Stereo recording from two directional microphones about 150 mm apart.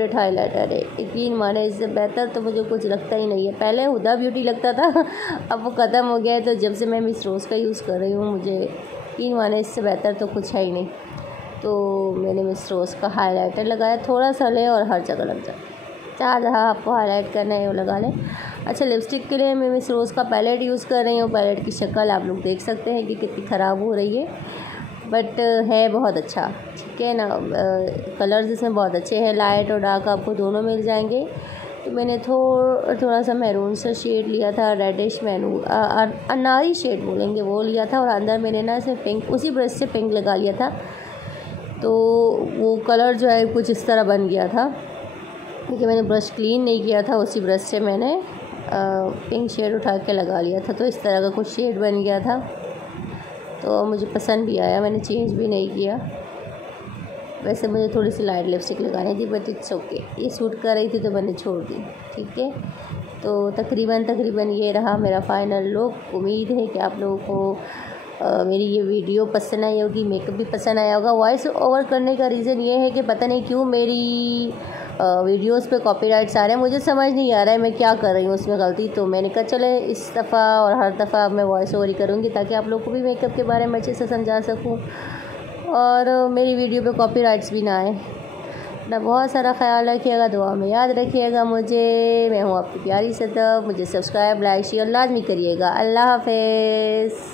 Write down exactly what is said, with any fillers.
Highlighter है, यकीन माने इससे बेहतर तो मुझे कुछ लगता ही नहीं है। पहले हुदा ब्यूटी लगता था, अब वो ख़त्म हो गया है। तो जब से मैं मिस रोज़ का यूज़ कर रही हूँ मुझे यकीन माने इससे बेहतर तो कुछ है ही नहीं। तो मैंने मिस रोज़ का हाईलाइटर लगाया, थोड़ा सा ले और हर जगह लग जाए, जहाँ जहाँ आपको हाईलाइट करना है वो लगा लें। अच्छा, लिपस्टिक के लिए मैं मिस रोज़ का पैलेट यूज़ कर रही हूँ। पैलेट की शक्ल आप लोग देख सकते हैं कि कितनी ख़राब हो रही है, बट है बहुत अच्छा, ठीक है ना। कलर्स इसमें बहुत अच्छे हैं, लाइट और डार्क आपको दोनों मिल जाएंगे। तो मैंने थोड़ा थोड़ा सा मैरून सा शेड लिया था, रेडिश मैनू अनारी शेड बोलेंगे वो लिया था, और अंदर मैंने ना इसमें पिंक, उसी ब्रश से पिंक लगा लिया था। तो वो कलर जो है कुछ इस तरह बन गया था, क्योंकि मैंने ब्रश क्लीन नहीं किया था, उसी ब्रश से मैंने आ, पिंक शेड उठा के लगा लिया था। तो इस तरह का कुछ शेड बन गया था, तो मुझे पसंद भी आया, मैंने चेंज भी नहीं किया। वैसे मुझे थोड़ी सी लाइट लिपस्टिक लगानी थी, बट इट्स ओके, ये सूट कर रही थी तो मैंने छोड़ दी, ठीक है। तो तकरीबन तकरीबन ये रहा मेरा फ़ाइनल लुक। उम्मीद है कि आप लोगों को आ, मेरी ये वीडियो पसंद आई होगी, मेकअप भी पसंद आया होगा। वॉइस ओवर करने का रीज़न ये है कि पता नहीं क्यों मेरी वीडियोस पे कॉपीराइट्स आ रहे हैं, मुझे समझ नहीं आ रहा है मैं क्या कर रही हूँ उसमें गलती। तो मैंने कहा चले इस दफ़ा और हर दफ़ा मैं वॉइस ओवर ही करूँगी, ताकि आप लोग को भी मेकअप के बारे में अच्छे से समझा सकूँ और मेरी वीडियो पे कॉपीराइट्स भी ना आए। अपना बहुत सारा ख्याल रखिएगा, दुआ में याद रखिएगा मुझे। मैं हूँ आपकी प्यारी सदफ, मुझे सब्सक्राइब, लाइक, शेयर लाजमी करिएगा। अल्लाह हाफ़िज़।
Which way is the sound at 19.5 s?
20° left (ahead or behind).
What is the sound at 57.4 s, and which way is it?
A woman's voice, 20° left (ahead or behind).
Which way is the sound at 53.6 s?
20° left (ahead or behind).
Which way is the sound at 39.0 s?
20° left (ahead or behind).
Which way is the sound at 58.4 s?
20° left (ahead or behind).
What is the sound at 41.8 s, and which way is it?
A woman's voice, 20° left (ahead or behind).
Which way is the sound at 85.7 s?
20° left (ahead or behind).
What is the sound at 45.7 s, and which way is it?
A woman's voice, 20° left (ahead or behind).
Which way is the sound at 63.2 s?
20° left (ahead or behind).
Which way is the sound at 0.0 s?
20° left (ahead or behind).